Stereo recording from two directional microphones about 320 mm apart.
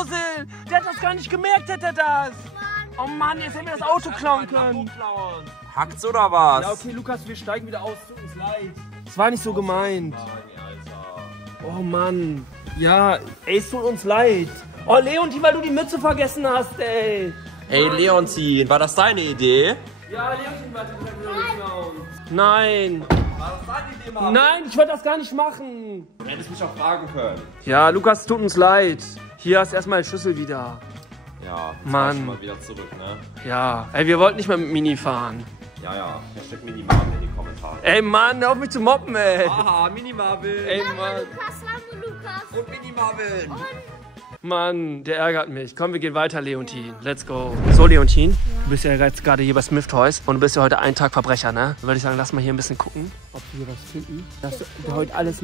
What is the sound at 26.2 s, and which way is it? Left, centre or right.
Speech, right.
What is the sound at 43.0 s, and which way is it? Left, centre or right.
Speech, right.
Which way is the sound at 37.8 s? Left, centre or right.
Centre.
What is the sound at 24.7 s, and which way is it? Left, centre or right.
Speech, centre.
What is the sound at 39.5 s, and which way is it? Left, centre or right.
Speech, right.